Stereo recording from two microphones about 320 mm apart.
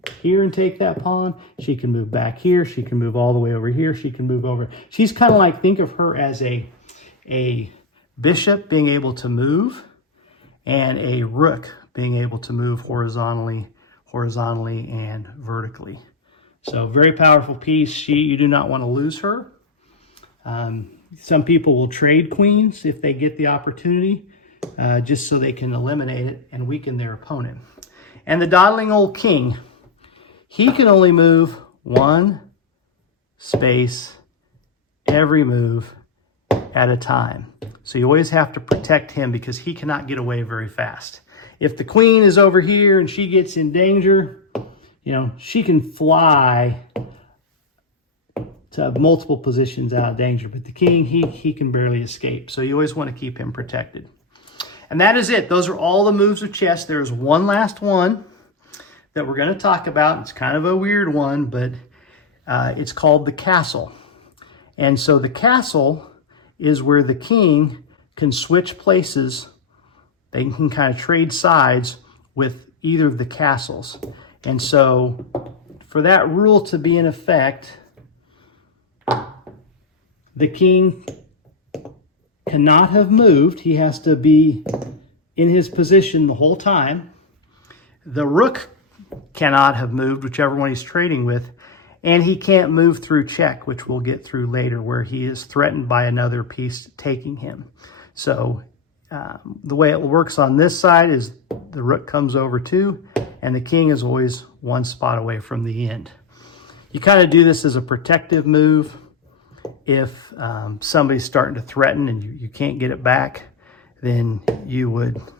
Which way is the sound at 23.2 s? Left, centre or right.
Left.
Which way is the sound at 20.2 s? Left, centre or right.
Centre.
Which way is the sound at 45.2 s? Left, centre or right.
Left.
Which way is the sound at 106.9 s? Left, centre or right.
Centre.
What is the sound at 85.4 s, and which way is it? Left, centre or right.
Speech, left.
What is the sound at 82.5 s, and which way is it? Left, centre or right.
Speech, left.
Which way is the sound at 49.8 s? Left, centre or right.
Left.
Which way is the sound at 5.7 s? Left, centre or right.
Left.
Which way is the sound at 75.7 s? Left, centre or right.
Centre.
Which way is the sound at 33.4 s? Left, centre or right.
Centre.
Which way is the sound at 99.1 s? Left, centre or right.
Centre.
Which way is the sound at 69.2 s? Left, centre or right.
Centre.